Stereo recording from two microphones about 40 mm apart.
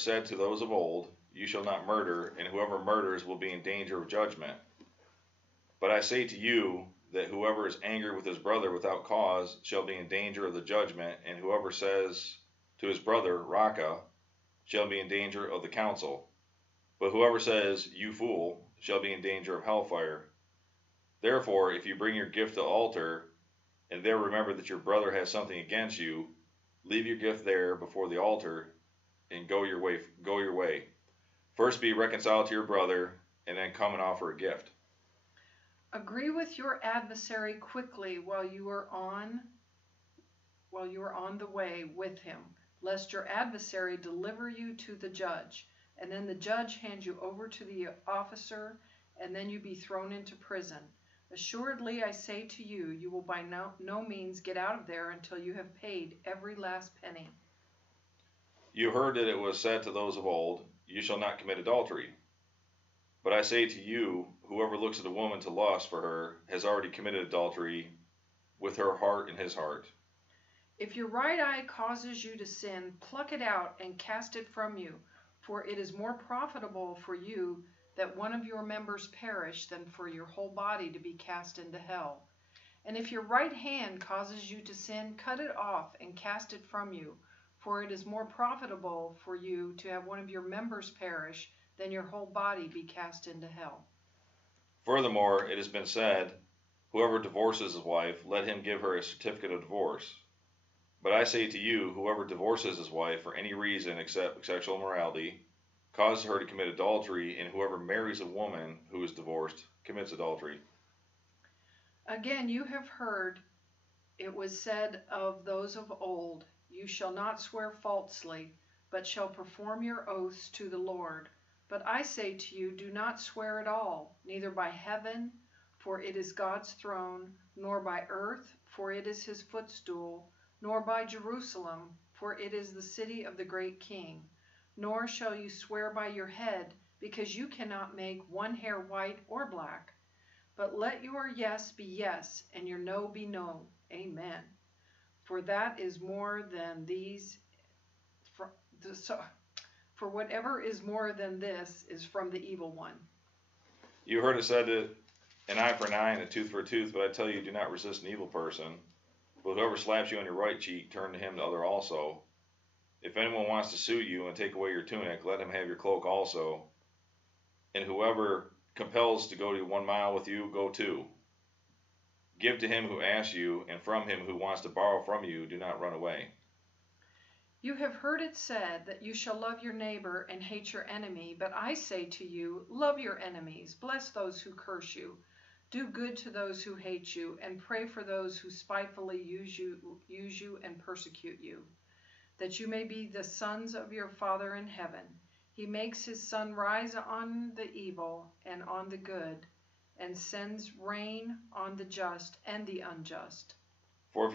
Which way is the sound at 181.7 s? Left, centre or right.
Left.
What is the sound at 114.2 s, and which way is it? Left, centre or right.
Speech, left.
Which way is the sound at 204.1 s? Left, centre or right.
Right.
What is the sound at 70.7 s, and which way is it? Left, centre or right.
Speech, left.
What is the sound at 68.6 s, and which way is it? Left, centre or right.
Speech, right.